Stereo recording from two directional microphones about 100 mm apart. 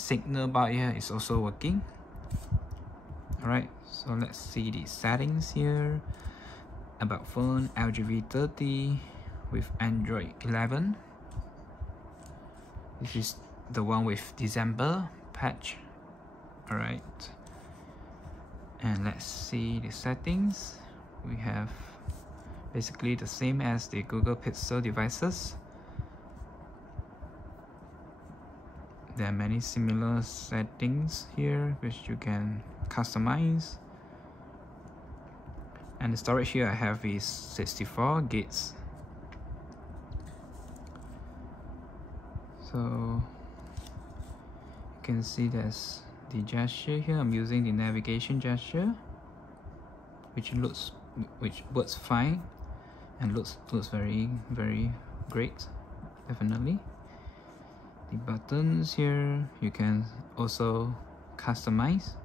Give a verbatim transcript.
signal bar here is also working. Alright, so let's see the settings here. About phone, L G V thirty with Android eleven. This is the one with December patch. Alright, and let's see the settings. We have basically the same as the Google Pixel devices. There are many similar settings here which you can customize. And the storage here I have is sixty-four gigs. So you can see there's the gesture here. I'm using the navigation gesture, which looks which works fine and looks looks very very great, definitely. The buttons here you can also customize.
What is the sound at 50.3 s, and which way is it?
Speech, 40° left (ahead or behind).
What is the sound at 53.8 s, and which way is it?
Speech, 30° left (ahead or behind).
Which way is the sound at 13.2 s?
10° left (ahead or behind).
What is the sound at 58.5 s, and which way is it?
Speech, 30° left (ahead or behind).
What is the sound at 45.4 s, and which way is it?
Speech, 25° left (ahead or behind).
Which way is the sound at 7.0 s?
20° left (ahead or behind).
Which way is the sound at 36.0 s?
5° left (ahead or behind).